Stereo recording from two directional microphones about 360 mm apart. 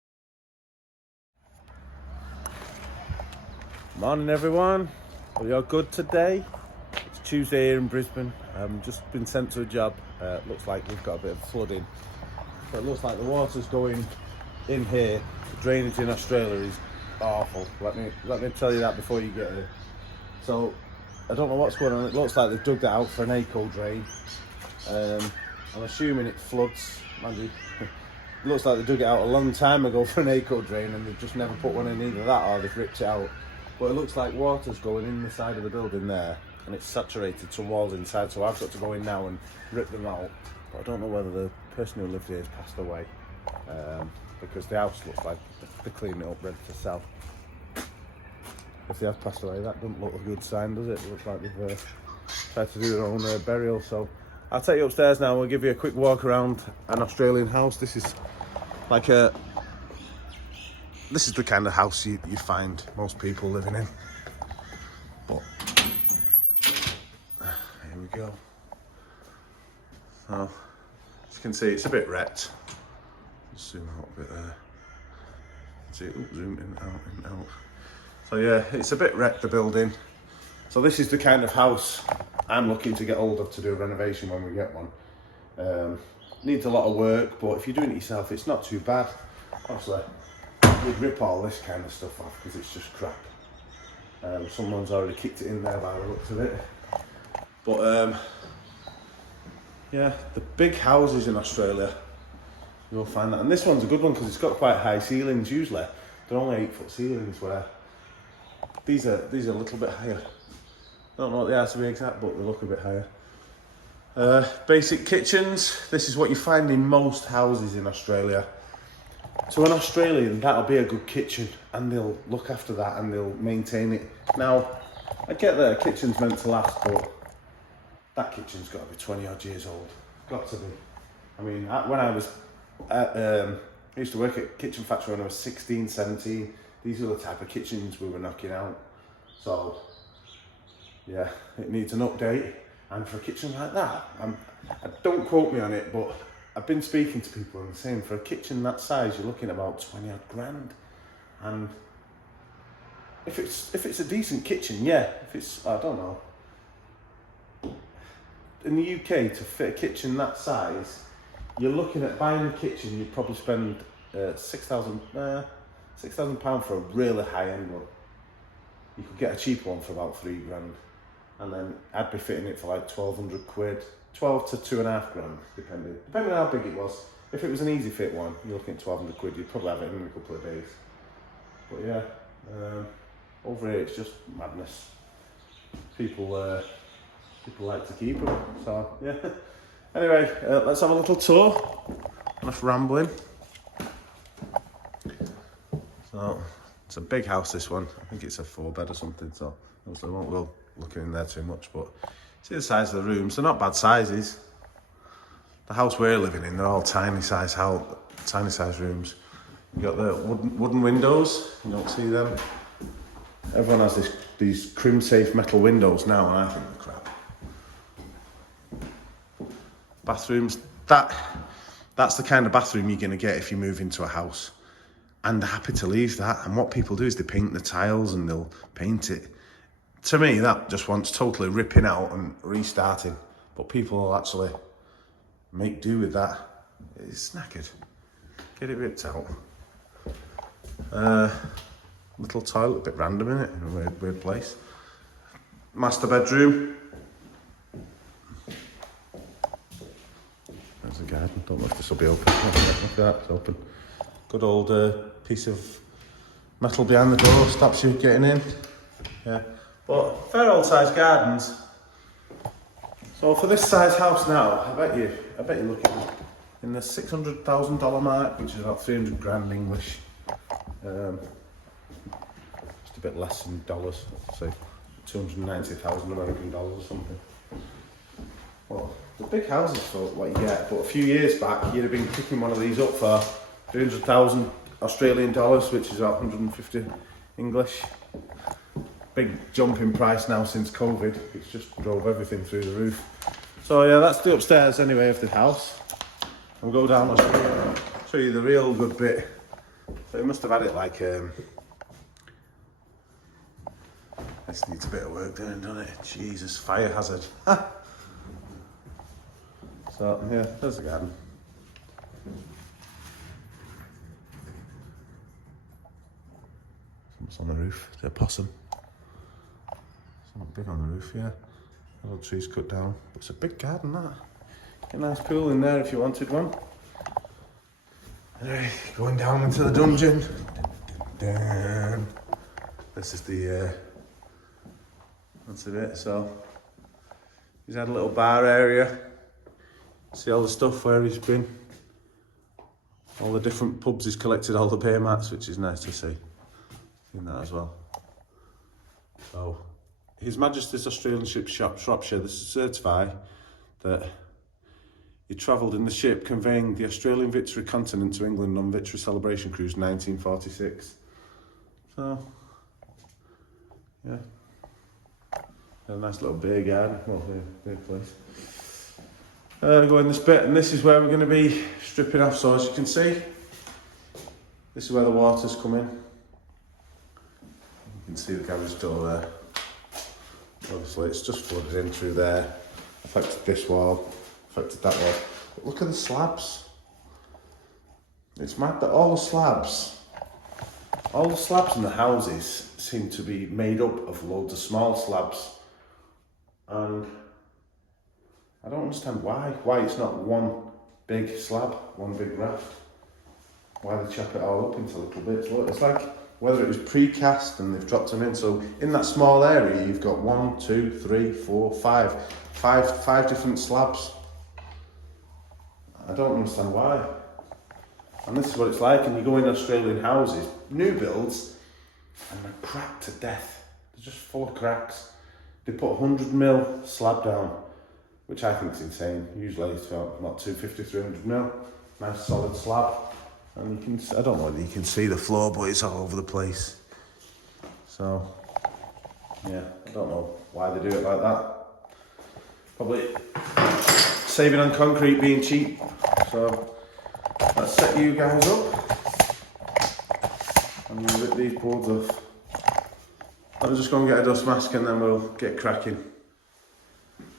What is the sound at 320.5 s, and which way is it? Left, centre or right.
A man's voice, centre.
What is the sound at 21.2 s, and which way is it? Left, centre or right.
Speech, centre.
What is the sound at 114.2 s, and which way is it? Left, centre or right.
Speech, centre.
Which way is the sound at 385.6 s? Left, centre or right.
Centre.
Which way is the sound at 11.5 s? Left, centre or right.
Right.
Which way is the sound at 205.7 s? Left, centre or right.
Centre.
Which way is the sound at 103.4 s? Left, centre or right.
Right.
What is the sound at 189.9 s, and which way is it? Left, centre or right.
Speech, centre.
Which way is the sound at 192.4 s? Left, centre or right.
Centre.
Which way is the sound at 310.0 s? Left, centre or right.
Right.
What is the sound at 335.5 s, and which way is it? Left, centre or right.
A man's voice, centre.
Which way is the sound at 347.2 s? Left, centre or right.
Centre.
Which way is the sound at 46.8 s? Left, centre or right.
Centre.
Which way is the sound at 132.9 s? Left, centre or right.
Centre.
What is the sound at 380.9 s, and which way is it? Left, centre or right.
A man's voice, centre.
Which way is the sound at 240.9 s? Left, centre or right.
Centre.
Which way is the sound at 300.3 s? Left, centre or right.
Centre.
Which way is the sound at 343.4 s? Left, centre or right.
Centre.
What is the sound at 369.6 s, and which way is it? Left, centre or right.
A man's voice, right.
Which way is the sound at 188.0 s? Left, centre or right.
Centre.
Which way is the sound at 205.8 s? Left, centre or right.
Centre.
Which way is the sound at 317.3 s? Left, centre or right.
Right.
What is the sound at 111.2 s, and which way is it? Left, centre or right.
Speech, centre.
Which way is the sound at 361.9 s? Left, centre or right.
Centre.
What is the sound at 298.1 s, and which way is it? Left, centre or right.
Speech, centre.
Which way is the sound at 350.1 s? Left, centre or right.
Centre.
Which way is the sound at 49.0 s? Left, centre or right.
Centre.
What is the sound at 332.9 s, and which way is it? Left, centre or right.
A man's voice, centre.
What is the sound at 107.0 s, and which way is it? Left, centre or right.
Speech, centre.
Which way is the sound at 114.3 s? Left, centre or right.
Centre.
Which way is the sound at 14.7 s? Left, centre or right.
Centre.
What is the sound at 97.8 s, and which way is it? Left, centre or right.
Speech, centre.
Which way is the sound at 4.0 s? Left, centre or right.
Centre.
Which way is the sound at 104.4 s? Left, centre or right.
Centre.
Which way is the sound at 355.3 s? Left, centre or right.
Right.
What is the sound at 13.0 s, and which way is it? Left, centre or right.
Speech, centre.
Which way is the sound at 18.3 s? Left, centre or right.
Centre.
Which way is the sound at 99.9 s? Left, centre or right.
Right.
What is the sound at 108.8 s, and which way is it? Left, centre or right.
Speech, right.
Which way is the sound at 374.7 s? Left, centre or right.
Centre.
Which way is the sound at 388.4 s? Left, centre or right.
Centre.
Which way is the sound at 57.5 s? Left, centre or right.
Right.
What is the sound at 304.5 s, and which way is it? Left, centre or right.
Speech, centre.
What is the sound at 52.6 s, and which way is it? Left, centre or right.
Speech, centre.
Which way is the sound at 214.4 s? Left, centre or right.
Right.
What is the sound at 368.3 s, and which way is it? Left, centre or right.
Snort, right.